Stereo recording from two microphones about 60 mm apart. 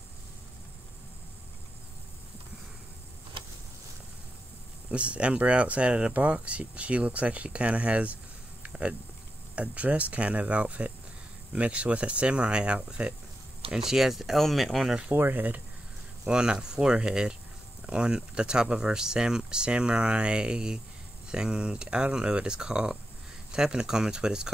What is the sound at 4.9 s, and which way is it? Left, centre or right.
Speech, centre.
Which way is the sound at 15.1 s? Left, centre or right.
Right.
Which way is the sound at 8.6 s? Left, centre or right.
Centre.